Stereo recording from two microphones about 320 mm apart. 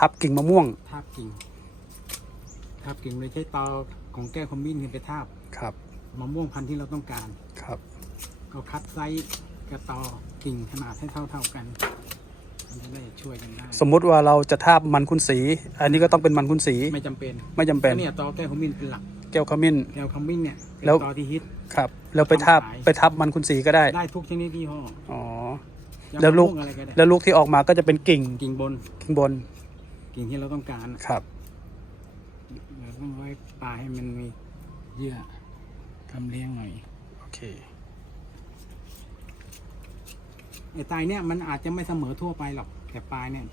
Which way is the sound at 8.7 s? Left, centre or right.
Centre.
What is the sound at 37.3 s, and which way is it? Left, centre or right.
Speech, centre.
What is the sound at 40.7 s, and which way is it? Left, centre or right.
A man's voice, centre.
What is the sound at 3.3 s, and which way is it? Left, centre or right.
Speech, centre.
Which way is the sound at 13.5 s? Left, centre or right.
Centre.